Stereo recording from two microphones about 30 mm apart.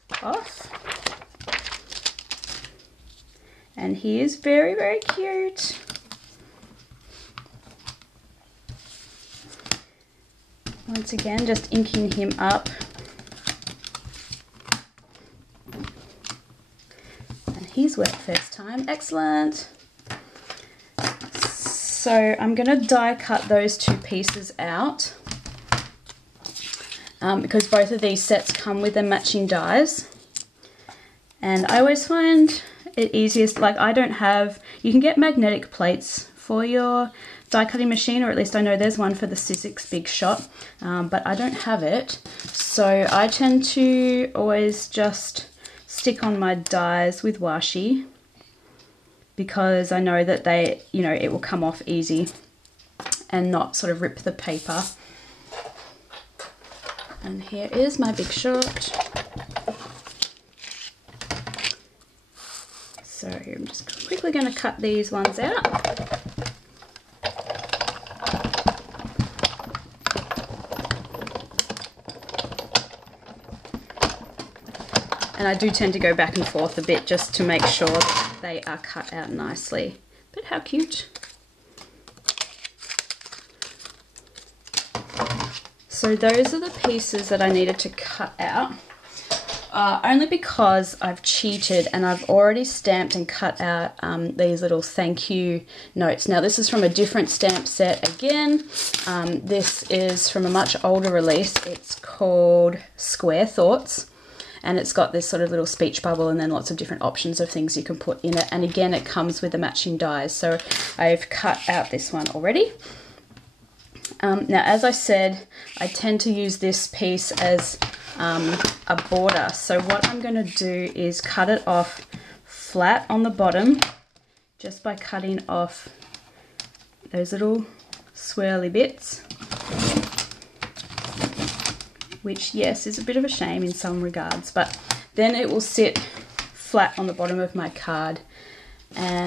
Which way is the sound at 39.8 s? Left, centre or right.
Left.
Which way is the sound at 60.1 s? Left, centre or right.
Left.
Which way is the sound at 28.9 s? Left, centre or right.
Centre.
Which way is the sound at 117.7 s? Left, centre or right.
Right.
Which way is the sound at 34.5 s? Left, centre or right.
Left.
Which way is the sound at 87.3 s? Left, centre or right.
Centre.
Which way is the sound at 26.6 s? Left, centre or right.
Left.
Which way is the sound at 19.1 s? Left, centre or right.
Centre.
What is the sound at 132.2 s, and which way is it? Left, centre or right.
Speech, left.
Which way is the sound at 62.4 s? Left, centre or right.
Left.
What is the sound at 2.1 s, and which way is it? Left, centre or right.
Typewriter, left.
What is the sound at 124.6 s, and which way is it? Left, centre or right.
Speech, left.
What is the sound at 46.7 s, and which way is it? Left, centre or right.
Speech, centre.